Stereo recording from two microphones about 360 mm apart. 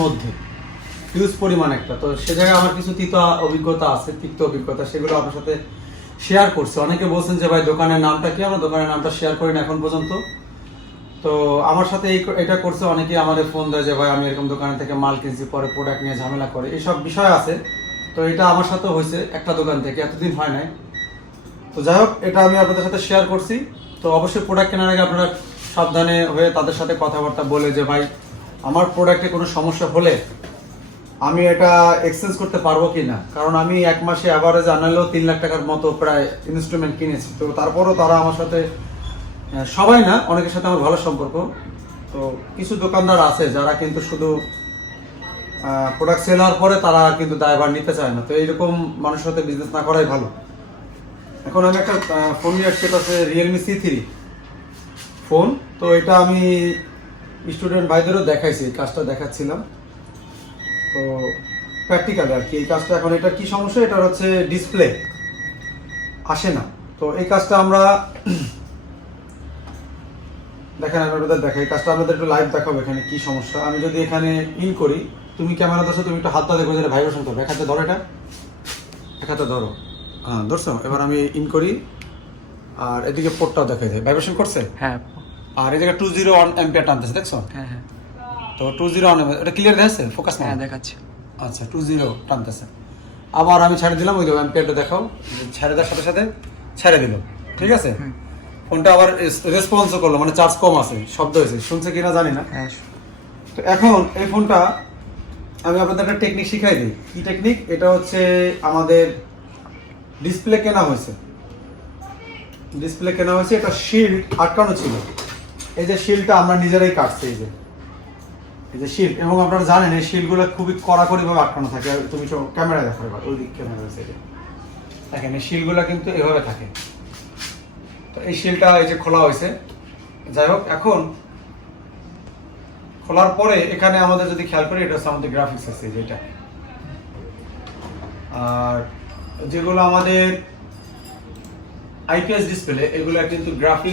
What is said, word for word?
মধ্যে হিউজ পরিমাণ একটা। তো সে জায়গায় আমার কিছু তিক্ত অভিজ্ঞতা আছে, তিক্ত অভিজ্ঞতা, সেগুলো আপনার সাথে শেয়ার করছি। অনেকে বলছেন যে ভাই দোকানের নামটা কি, আমরা দোকানের নামটা শেয়ার করি না এখন পর্যন্ত। তো আমার সাথে এটা করছে অনেকে আমাদের ফোন দেয় যে ভাই আমি এরকম দোকান থেকে মাল কিনছি, পরে প্রোডাক্ট নিয়ে ঝামেলা করে, এইসব বিষয় আছে। তো এটা আমার সাথে হয়েছে একটা দোকান থেকে, এতদিন হয় নাই। তো যাই হোক, এটা আমি আপনাদের সাথে শেয়ার করছি। তো অবশ্যই প্রোডাক্ট কেনার আগে আপনারা সাবধানে হয়ে তাদের সাথে কথাবার্তা বলে যে ভাই আমার প্রোডাক্টে কোনো সমস্যা হলে আমি এটা এক্সচেঞ্জ করতে পারবো কি না। কারণ আমি এক মাসে অ্যাভারেজ আনালেও তিন লাখ টাকার মতো প্রায় ইনস্ট্রুমেন্ট কিনেছি। তো তারপরও তারা আমার সাথে, সবাই না, অনেকের সাথে আমার ভালো সম্পর্ক। তো কিছু দোকানদার আছে যারা কিন্তু শুধু প্রোডাক্ট সেল হওয়ার পরে তারা কিন্তু দায়ভার নিতে চায় না। তো এইরকম মানুষের সাথে বিজনেস না করাই ভালো। এখন আমি একটা ফোন নিয়ে আসছি, এটা হচ্ছে রিয়েলমি সি থ্রি ফোন। তো এটা আমি স্টুডেন্ট ভাইদেরও দেখাইছি, এই কাজটা দেখাচ্ছিলাম। তো প্র্যাকটিক্যালি আর কি এই কাজটা। এখন এটা কি সমস্যা, এটা হচ্ছে ডিসপ্লে আসে না। তো এই কাজটা আমরা দেখেন, আমি আপনাদের দেখাই কাজটা, আপনাদের একটু লাইভ দেখাবো এখানে কি সমস্যা। আমি যদি এখানে ইন করি, তুমি ক্যামেরা ধরছো, তুমি একটু হাতটা দেখো যেটা ভাইব্রেশন করবে। এক হাতে ধরো, এটা এক হাতে ধরো, হ্যাঁ ধরছো। এবার আমি ইন করি, আর এদিকে পোর্টটাও দেখাই যায়, ভাইব্রেশন করছে। হ্যাঁ, আর এই জায়গায় টু জিরো ওয়ান এম্পিয়ার টানতেছে, দেখছো? হ্যাঁ হ্যাঁ। তো টু জিরো ওয়ান এটা ক্লিয়ার দেখাচ্ছে, ফোকাস না? হ্যাঁ দেখাচ্ছে। আচ্ছা, টু জিরো টানতেছে। আবার আমি ছেড়ে দিলাম, ওই এম্পিয়ারটা দেখাও, ছেড়ে দেওয়ার সাথে সাথে ছেড়ে দিল, ঠিক আছে? ফোনটা আবার রেসপন্সও করলো, মানে চার্জ কম আছে, শব্দ হয়েছে, শুনছে কিনা জানি না। তো এখন এই ফোনটা আমি আপনাদের একটা টেকনিক শিখাই দিই। কি টেকনিক? এটা হচ্ছে আমাদের ডিসপ্লে কেনা হয়েছে, ডিসপ্লে কেনা হয়েছে, এটা শিল্ড আটকানো ছিল। এই যে শিল্ডটা আমরা নিজেরাই কাটছি, এই যে এই যে শিল্ড। এবং আপনারা জানেন এই শিল্ডগুলো খুবই কড়াকড়িভাবে আটকানো থাকে। তুমি ক্যামেরায় দেখো, এবার ওই দিক ক্যামেরা সাইডে দেখেন, এই শিল্ডগুলো কিন্তু এভাবে থাকে। তো এই শিলটা এই যে খোলা হয়েছে। যাই হোক, এখন খোলার পরে এখানে আমাদের যদি খেয়াল করি, এটা হচ্ছে আমাদের গ্রাফিক্স আছে যেটা, আর যেগুলো আমাদের আইপিএস ডিসপ্লে, এগুলো কিন্তু গ্রাফিক্স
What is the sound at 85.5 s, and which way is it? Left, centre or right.
Speech, left.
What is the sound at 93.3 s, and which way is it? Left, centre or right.
A man's voice, centre.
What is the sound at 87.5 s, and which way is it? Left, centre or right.
Speech, centre.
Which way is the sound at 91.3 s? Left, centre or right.
Left.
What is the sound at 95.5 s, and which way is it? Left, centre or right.
Speech, left.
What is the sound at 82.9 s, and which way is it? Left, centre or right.
A man's voice, centre.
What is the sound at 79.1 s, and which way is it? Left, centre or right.
A man's voice, centre.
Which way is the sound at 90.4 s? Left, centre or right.
Centre.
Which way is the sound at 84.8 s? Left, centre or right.
Centre.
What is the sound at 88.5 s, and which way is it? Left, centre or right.
Speech, left.